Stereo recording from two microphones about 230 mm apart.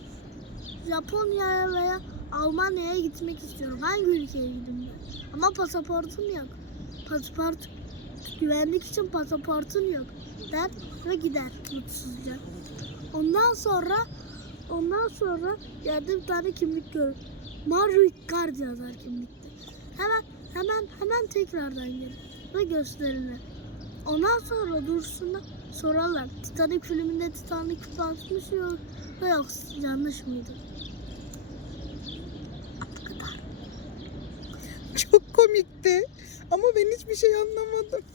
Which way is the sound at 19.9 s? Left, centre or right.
Left.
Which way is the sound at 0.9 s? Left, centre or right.
Left.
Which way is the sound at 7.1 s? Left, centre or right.
Left.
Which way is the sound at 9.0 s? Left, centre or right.
Left.